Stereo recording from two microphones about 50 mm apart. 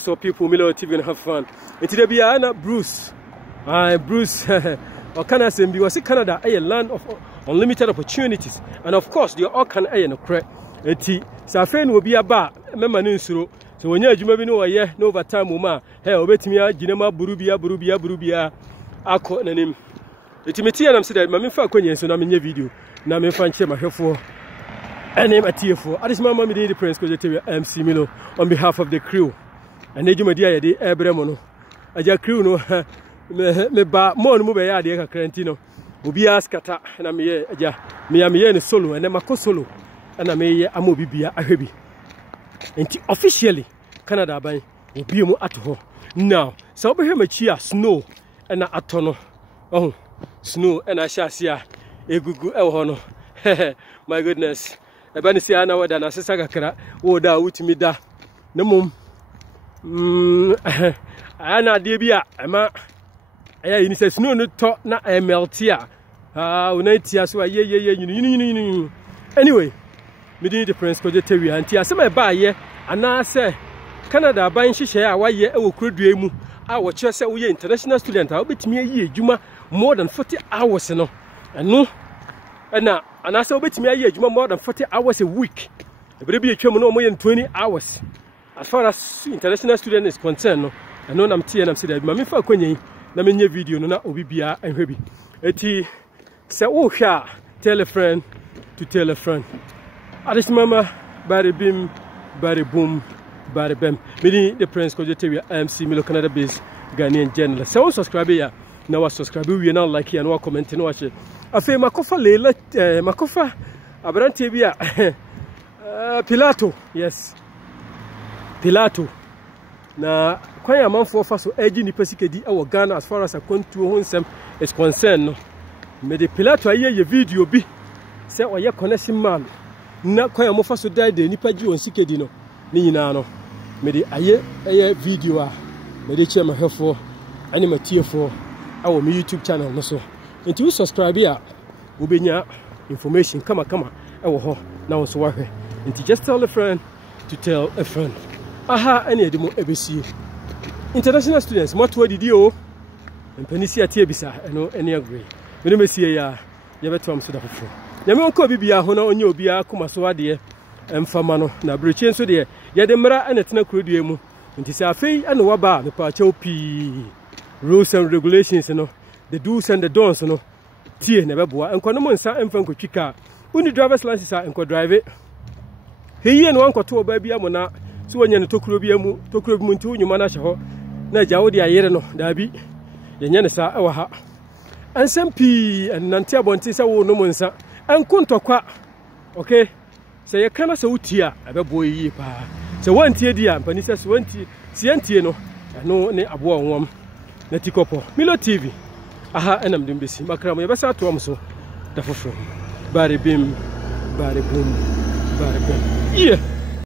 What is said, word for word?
So people, Milo T V and have fun. And today be Anna Bruce. Ah, Bruce. Or can I say because Canada is a land of unlimited opportunities, and of course they all can aye no correct. Eti Safen will be about remember Ninsuro. So when you maybe know a year no over time uma. Hey, obetimia Ginema Burubia Burubia Burubia Ako nanim. Eti meti and I'm said my fa kwenye so na me video. Na me fan che ma hwefo. Ene matiefo. Adis mama me the Prince Koje T V M C Milo on behalf of the crew. And they do my dear de Ebremono. Aja crew no me me ba mo no be ya de ka krantino. Obi askata na me ye aja me am ye ne solo and mako solo na me ye amobi bia ahwebi. Enti officially Canada ban obi mu ato ho. Now, so obi hwe machi a snow na ato no. Oh, snow na hyase a egugu e ho no. My goodness. Eba ni sia na wada na sesa kakra wo da wutimi da. Ne mum Mm, ana de bia ama aya yini se snow no to na melt ya ah una tia so ye ye ye yini yini yini anyway me dey the Prince Koje T V anti asema ba ye ana se Canada ban hihye a waye e wo krodua mu a wo kire se wo ye international student a obetimi ayi ejuma more than forty hours no eno na ana se obetimi ayi ejuma more than forty hours a week e bre bi atwa mu no mo ye twenty hours. As far as international student is concerned, no, I know I'm T and I'm saying that my fa kwenye na menye video no na obi bia enhwebi. Eti se wo hwa tell a friend to tell a friend. Adis mama bari bim bari boom bari bem. Me the Prince Koje T V M C Milo Canada based Ghanaian journalist. Se wo subscribe ya na wa subscribe we na like ya na wa comment na wa share. Afi makofa lela makofa abrante bia Pilato, yes. Pilato na kwanya manfo fa so agi ni pasikedi e wo Ghana as far as akwantuo ho nsem is concerned no me de Pilato aye ye video bi se oye connection man na kwanya mo fa so dai de nipa gi on sikedi no ni nyina no me de aye aye video a me de che ma hwefo ani matiefo awo me YouTube channel no so enti you subscribe ya wo benya information kama kama e wo ho na wo so wa hwe enti just tell a friend to tell a friend. Aha, any edimo ebesi. International students, what were did you? And Penisia Tiebisa, and no any agree. When you see ya, you better come to the phone. Yamonko Bibia, Hona on your Bia, Kumaswadi, and Famano, na Brichin so dear, Yademra and Etna Crudium, and Tisafe and Waba, the Pachopi rules and regulations, you know, the do's and the don'ts, you know, Tia never boy, and Konomonsa and Franco Chica. When the driver's license and could drive it. He and one to baby amona. So when you tokro biamu tokro muntu nyuma ho na jawo dia yere no da bi yenye ne sa ewa ha ansem pi nante abonti se wo no monsa enkontokwa okay se ye kana se wutia abebo yi pa se wantie dia mpani se wantie se antie no no ne abo onwom na tikopo Milo T V aha enam dem besi makra mo ye besa to am so da foforo bare bim bare bum bare bum yeah.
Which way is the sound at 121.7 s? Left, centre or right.
Left.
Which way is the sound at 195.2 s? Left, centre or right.
Left.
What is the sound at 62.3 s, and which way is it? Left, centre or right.
Speech, left.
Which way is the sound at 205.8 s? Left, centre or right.
Left.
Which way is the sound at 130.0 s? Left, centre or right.
Left.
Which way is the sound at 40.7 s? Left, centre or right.
Left.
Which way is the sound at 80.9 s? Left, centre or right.
Centre.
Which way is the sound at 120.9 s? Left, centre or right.
Left.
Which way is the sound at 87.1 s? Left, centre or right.
Left.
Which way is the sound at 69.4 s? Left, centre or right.
Left.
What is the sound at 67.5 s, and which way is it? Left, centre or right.
Speech, left.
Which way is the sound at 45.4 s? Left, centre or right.
Left.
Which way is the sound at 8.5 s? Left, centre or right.
Left.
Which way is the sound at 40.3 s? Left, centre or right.
Left.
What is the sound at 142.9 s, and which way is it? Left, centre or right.
Speech, left.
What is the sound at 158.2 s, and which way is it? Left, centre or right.
Speech, left.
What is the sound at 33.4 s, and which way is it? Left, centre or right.
Speech, left.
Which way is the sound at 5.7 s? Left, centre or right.
Left.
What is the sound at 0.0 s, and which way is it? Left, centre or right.
Speech, left.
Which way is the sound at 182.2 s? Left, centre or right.
Left.